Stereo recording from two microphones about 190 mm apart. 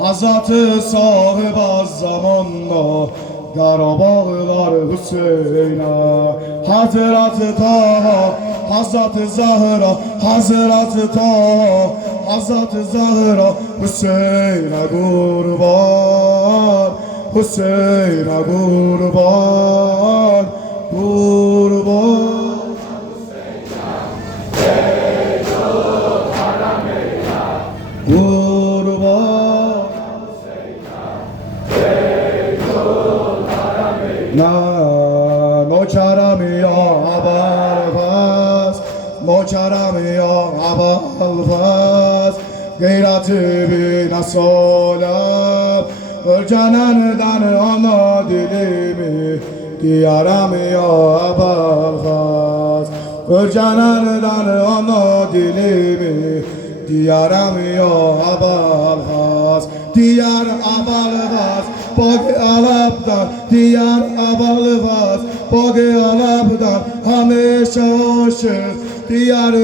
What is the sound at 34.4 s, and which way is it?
Mantra, 60° left (ahead or behind).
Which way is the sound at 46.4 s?
55° left (ahead or behind).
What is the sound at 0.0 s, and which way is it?
A man's voice, 55° left (ahead or behind).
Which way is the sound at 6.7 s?
55° left (ahead or behind).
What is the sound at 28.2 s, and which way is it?
Mantra, 60° left (ahead or behind).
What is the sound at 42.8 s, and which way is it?
Music, 55° left (ahead or behind).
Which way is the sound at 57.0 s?
55° left (ahead or behind).